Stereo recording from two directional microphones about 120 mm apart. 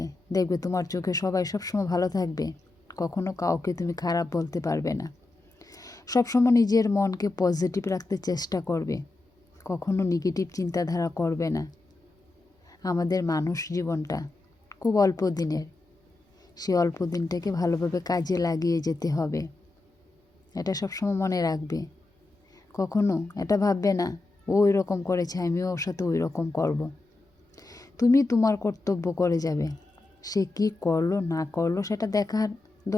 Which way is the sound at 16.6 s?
30° left (ahead or behind).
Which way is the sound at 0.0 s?
30° left (ahead or behind).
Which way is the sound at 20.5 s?
30° left (ahead or behind).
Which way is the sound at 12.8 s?
30° left (ahead or behind).